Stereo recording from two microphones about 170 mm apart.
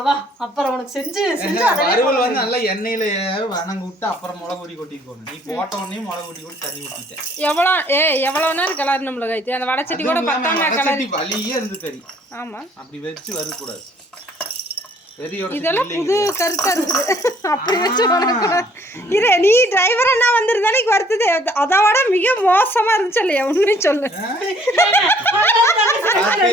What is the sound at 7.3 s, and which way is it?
Speech, 10° left (ahead or behind).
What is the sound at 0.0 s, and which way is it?
Speech, centre (ahead or behind).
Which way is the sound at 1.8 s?
60° left (ahead or behind).